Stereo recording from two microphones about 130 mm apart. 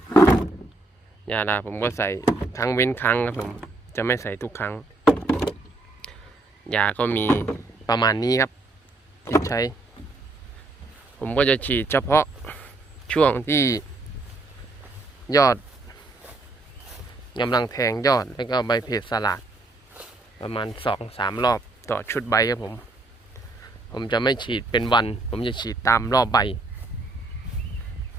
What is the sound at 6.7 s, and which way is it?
Speech, 10° left (ahead or behind).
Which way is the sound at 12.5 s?
10° left (ahead or behind).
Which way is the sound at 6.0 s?
5° left (ahead or behind).